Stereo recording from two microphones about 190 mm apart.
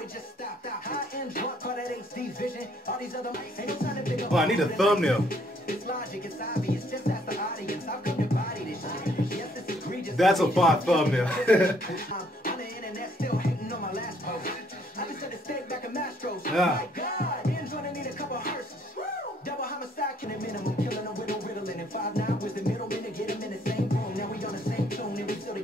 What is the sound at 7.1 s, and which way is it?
Music, 50° left (ahead or behind).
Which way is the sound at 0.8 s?
50° left (ahead or behind).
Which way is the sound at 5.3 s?
50° left (ahead or behind).